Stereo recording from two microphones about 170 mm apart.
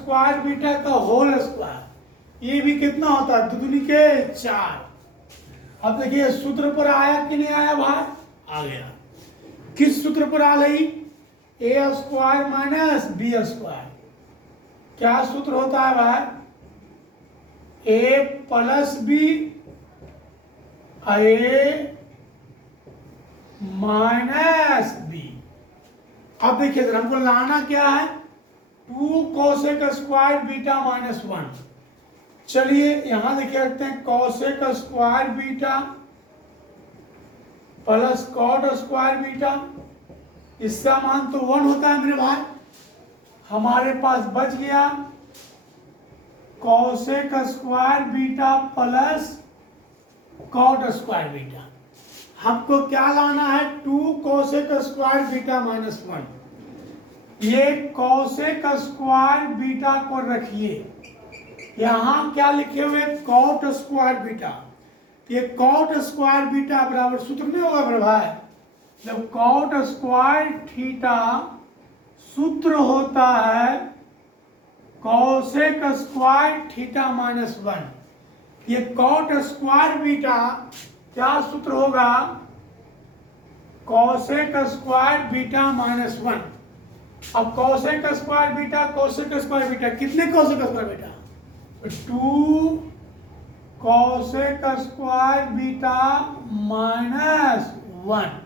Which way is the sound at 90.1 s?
55° left (ahead or behind).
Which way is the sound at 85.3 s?
35° left (ahead or behind).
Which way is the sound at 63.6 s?
55° left (ahead or behind).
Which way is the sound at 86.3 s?
50° left (ahead or behind).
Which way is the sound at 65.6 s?
55° left (ahead or behind).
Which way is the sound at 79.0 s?
50° left (ahead or behind).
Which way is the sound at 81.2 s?
15° left (ahead or behind).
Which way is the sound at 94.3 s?
20° left (ahead or behind).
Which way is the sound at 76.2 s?
20° left (ahead or behind).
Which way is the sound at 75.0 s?
Centre (ahead or behind).